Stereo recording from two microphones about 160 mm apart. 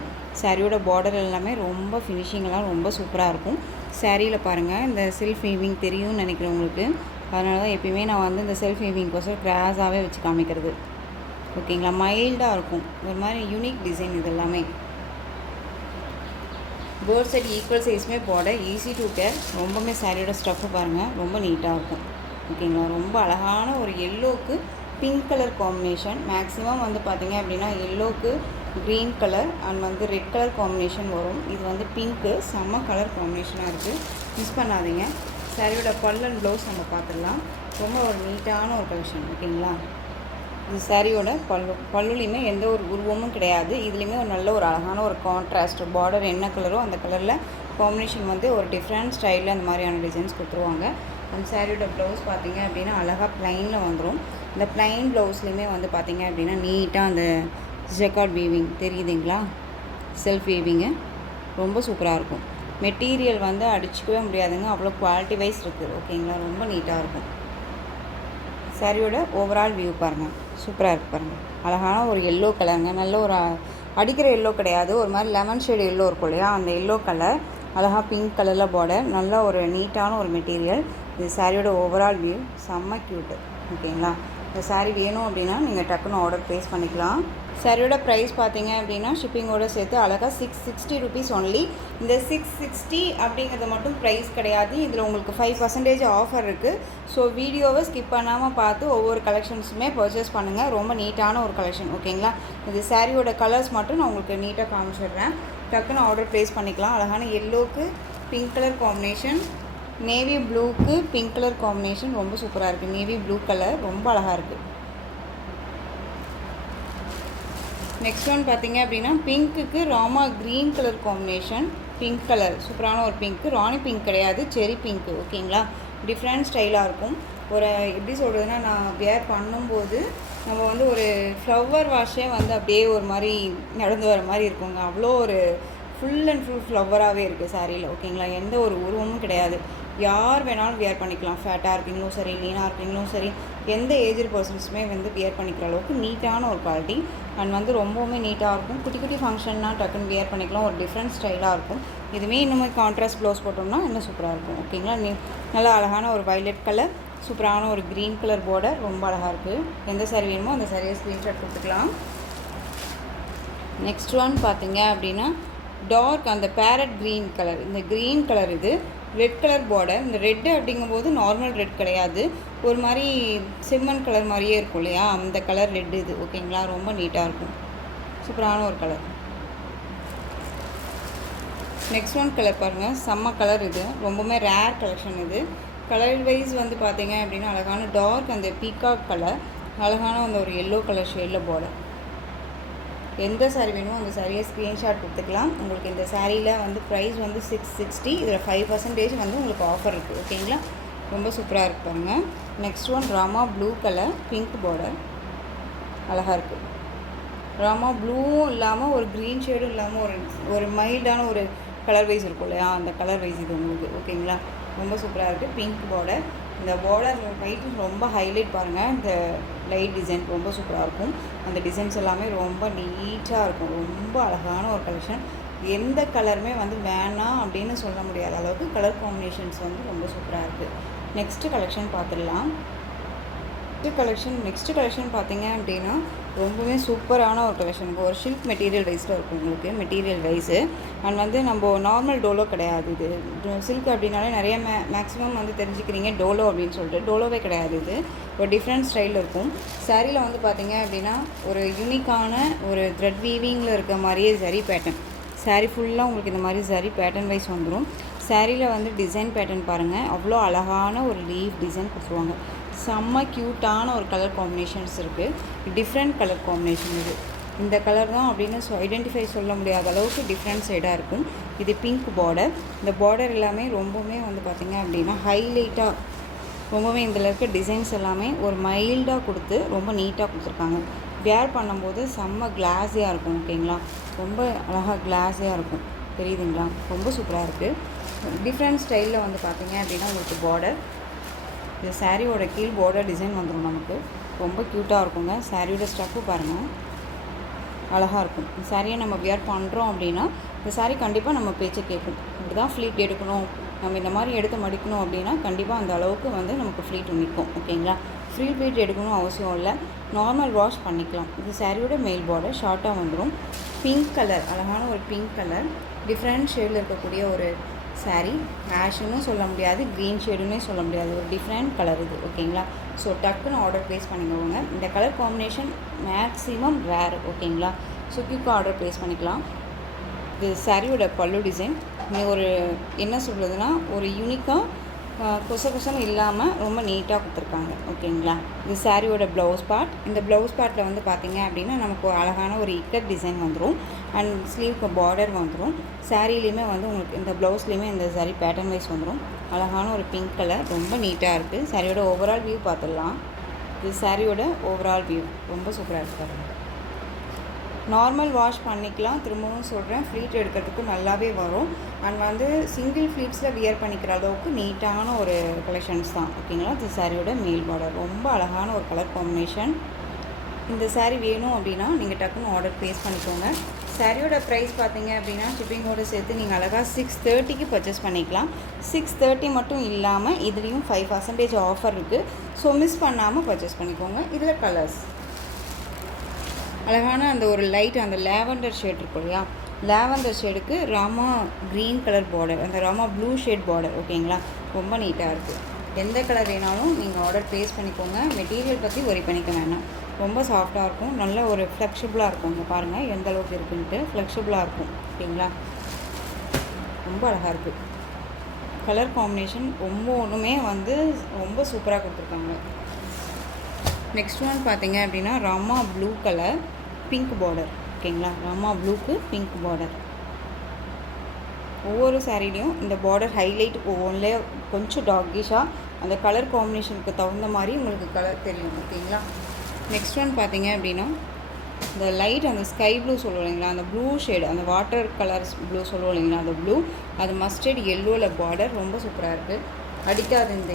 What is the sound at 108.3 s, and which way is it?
Speech, 65° left (ahead or behind).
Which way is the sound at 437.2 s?
50° left (ahead or behind).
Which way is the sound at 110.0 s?
25° left (ahead or behind).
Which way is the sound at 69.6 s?
15° left (ahead or behind).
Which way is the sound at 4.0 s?
45° left (ahead or behind).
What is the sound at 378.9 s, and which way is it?
A woman's voice, 40° left (ahead or behind).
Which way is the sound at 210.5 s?
50° left (ahead or behind).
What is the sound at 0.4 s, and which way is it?
Speech, 40° left (ahead or behind).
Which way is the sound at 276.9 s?
40° left (ahead or behind).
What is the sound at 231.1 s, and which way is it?
A woman's voice, 40° left (ahead or behind).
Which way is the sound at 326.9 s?
35° left (ahead or behind).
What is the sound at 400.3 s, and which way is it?
A woman's voice, 55° left (ahead or behind).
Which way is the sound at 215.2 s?
50° left (ahead or behind).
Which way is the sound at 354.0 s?
40° left (ahead or behind).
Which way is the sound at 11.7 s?
35° left (ahead or behind).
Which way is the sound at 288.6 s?
60° left (ahead or behind).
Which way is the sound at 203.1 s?
35° left (ahead or behind).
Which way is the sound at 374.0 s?
85° left.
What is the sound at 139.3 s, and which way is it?
A woman's voice, 45° left (ahead or behind).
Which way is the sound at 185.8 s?
55° left (ahead or behind).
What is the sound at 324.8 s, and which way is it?
A woman's voice, 50° left (ahead or behind).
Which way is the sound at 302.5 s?
40° left (ahead or behind).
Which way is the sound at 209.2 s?
40° left (ahead or behind).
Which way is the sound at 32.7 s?
60° left (ahead or behind).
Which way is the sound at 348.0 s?
40° left (ahead or behind).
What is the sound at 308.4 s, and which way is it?
A woman's voice, 45° left (ahead or behind).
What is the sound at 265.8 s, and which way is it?
A woman's voice, 45° left (ahead or behind).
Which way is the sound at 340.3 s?
55° left (ahead or behind).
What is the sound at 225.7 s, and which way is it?
A woman's voice, 50° left (ahead or behind).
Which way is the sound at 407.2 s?
55° left (ahead or behind).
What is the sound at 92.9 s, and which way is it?
A woman's voice, 45° left (ahead or behind).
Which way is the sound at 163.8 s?
30° left (ahead or behind).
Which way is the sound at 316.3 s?
60° left (ahead or behind).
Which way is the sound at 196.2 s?
50° left (ahead or behind).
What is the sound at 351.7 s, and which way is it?
Speech, 35° left (ahead or behind).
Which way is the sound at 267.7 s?
55° left (ahead or behind).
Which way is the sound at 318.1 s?
55° left (ahead or behind).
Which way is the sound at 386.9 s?
55° left (ahead or behind).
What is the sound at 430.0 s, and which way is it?
A woman's voice, 60° left (ahead or behind).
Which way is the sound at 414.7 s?
60° left (ahead or behind).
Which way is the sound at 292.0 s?
50° left (ahead or behind).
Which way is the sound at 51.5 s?
60° left (ahead or behind).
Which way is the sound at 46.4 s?
40° left (ahead or behind).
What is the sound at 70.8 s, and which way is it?
A woman's voice, centre (ahead or behind).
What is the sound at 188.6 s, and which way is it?
A woman's voice, 35° left (ahead or behind).